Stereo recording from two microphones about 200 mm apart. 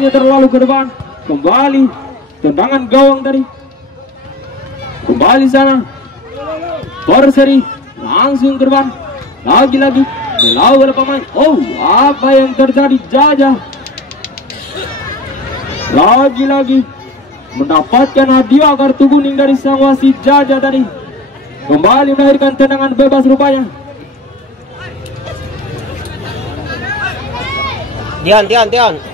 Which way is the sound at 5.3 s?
50° left (ahead or behind).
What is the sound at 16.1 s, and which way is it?
Speech, 35° left (ahead or behind).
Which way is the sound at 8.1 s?
50° left (ahead or behind).